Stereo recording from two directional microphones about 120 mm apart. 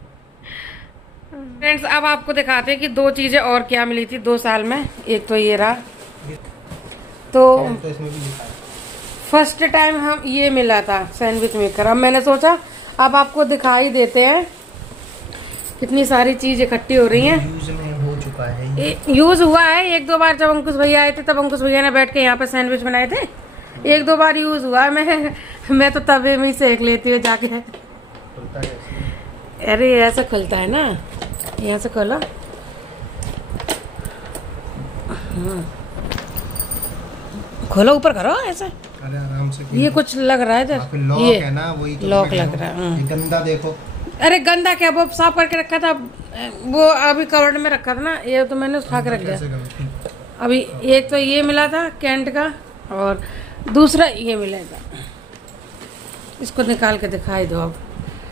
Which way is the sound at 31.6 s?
35° right (ahead or behind).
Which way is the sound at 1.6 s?
10° right (ahead or behind).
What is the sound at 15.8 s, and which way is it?
A woman's voice, 30° right (ahead or behind).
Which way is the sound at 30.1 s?
40° right (ahead or behind).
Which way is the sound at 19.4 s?
15° right (ahead or behind).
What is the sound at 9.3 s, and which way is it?
A woman's voice, 20° right (ahead or behind).